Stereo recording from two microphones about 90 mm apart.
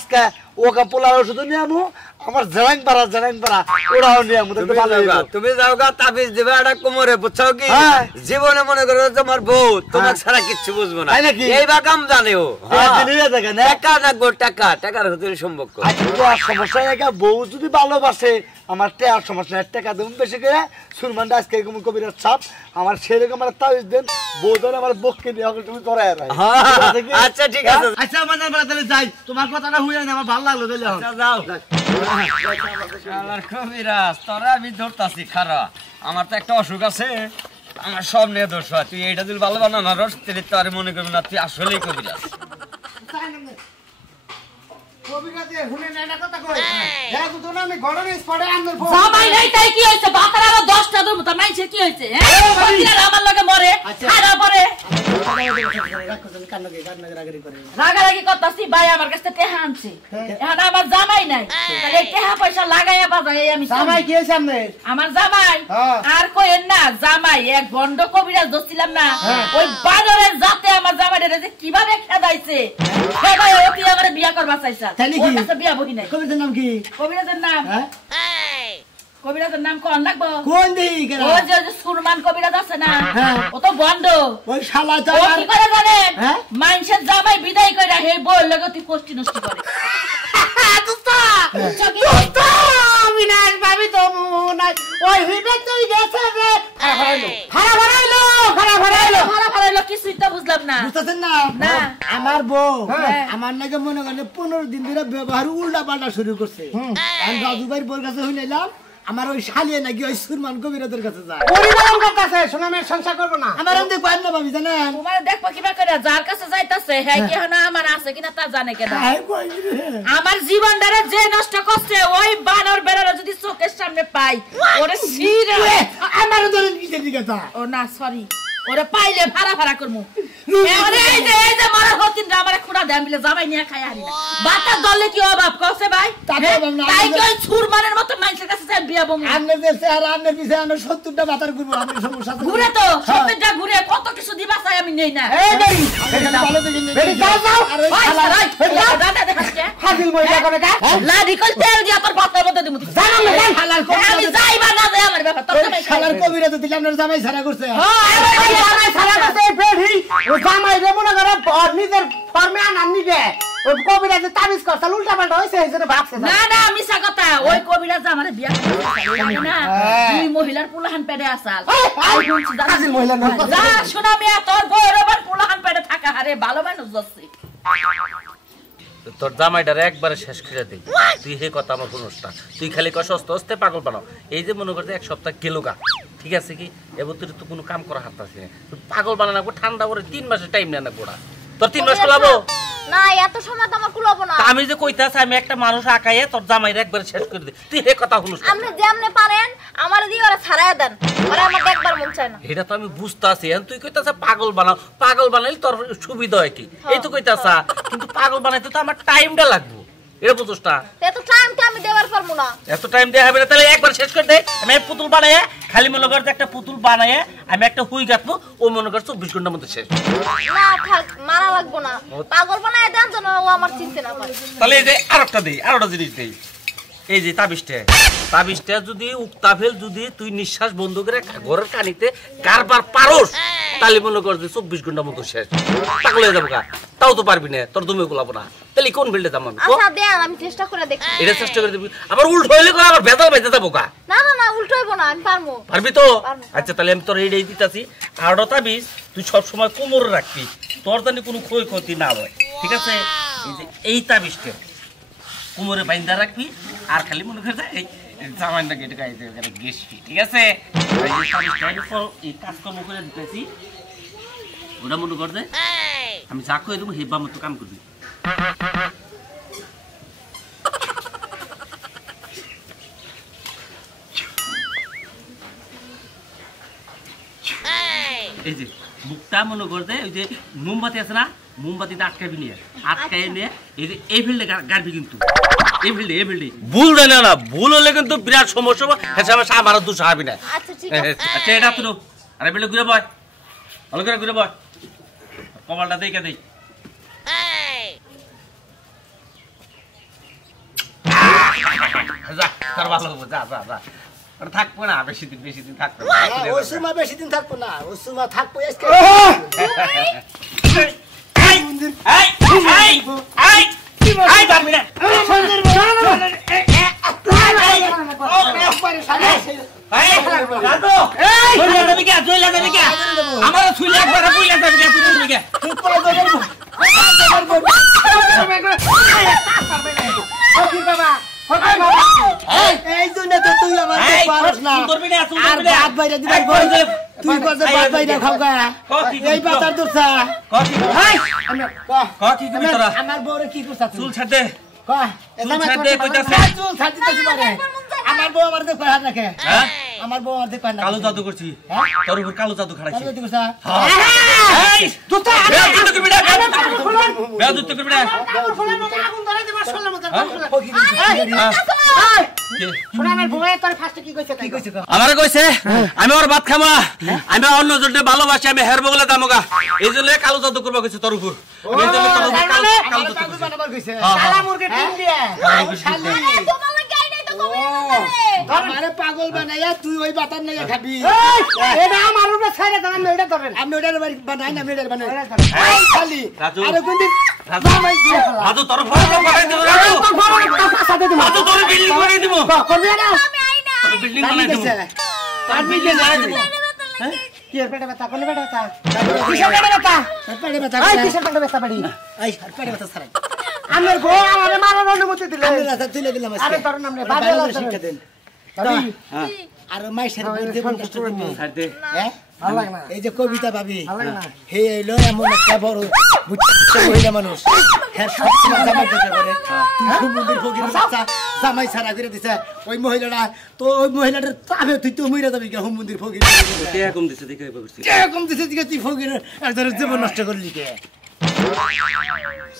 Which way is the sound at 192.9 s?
10° right (ahead or behind).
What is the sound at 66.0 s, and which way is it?
Speech, 20° right (ahead or behind).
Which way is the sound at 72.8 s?
Centre (ahead or behind).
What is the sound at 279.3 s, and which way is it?
A man's voice, 15° right (ahead or behind).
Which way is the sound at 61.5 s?
5° right (ahead or behind).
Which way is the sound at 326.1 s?
5° right (ahead or behind).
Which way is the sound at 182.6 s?
Centre (ahead or behind).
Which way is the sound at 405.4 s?
5° left (ahead or behind).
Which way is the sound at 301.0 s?
5° right (ahead or behind).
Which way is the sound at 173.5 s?
5° left (ahead or behind).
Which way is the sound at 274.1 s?
5° right (ahead or behind).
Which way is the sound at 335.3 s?
10° right (ahead or behind).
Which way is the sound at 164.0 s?
10° right (ahead or behind).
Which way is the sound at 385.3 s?
Centre (ahead or behind).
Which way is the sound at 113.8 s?
5° left (ahead or behind).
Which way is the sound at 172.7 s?
30° right (ahead or behind).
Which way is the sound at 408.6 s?
10° right (ahead or behind).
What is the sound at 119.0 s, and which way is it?
Speech, 15° left (ahead or behind).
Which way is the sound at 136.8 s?
5° left (ahead or behind).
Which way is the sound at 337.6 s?
5° right (ahead or behind).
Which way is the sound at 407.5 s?
10° left (ahead or behind).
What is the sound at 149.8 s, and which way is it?
A man's voice, 10° right (ahead or behind).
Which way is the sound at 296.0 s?
15° right (ahead or behind).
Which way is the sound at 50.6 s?
Centre (ahead or behind).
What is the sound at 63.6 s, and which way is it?
Speech, 5° left (ahead or behind).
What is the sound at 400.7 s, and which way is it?
Speech, 20° right (ahead or behind).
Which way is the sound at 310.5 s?
5° right (ahead or behind).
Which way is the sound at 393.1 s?
5° left (ahead or behind).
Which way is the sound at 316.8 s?
15° left (ahead or behind).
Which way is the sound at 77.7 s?
5° right (ahead or behind).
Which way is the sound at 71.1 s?
15° right (ahead or behind).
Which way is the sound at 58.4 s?
15° right (ahead or behind).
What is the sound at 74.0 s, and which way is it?
A man's voice, 20° right (ahead or behind).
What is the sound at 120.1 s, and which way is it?
Speech, centre (ahead or behind).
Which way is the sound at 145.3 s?
10° right (ahead or behind).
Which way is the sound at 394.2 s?
5° right (ahead or behind).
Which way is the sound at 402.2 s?
Centre (ahead or behind).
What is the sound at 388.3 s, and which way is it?
A man's voice, 20° right (ahead or behind).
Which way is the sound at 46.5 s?
5° right (ahead or behind).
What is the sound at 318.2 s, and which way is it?
A man's voice, 15° left (ahead or behind).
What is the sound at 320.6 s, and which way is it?
Speech, 20° left (ahead or behind).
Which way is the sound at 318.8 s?
10° left (ahead or behind).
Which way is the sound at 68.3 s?
15° right (ahead or behind).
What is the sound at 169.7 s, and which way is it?
A woman's voice, 15° right (ahead or behind).